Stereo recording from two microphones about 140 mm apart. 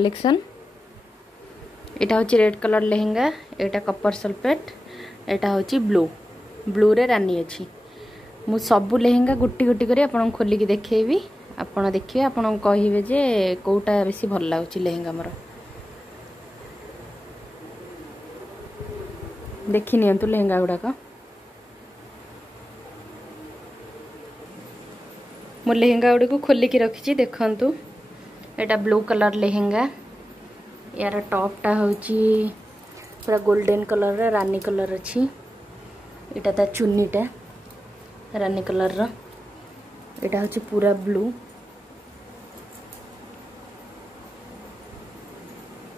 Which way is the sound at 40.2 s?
15° right (ahead or behind).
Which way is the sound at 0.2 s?
35° left (ahead or behind).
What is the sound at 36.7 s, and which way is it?
Speech, 20° right (ahead or behind).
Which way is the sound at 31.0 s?
10° right (ahead or behind).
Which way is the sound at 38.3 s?
5° right (ahead or behind).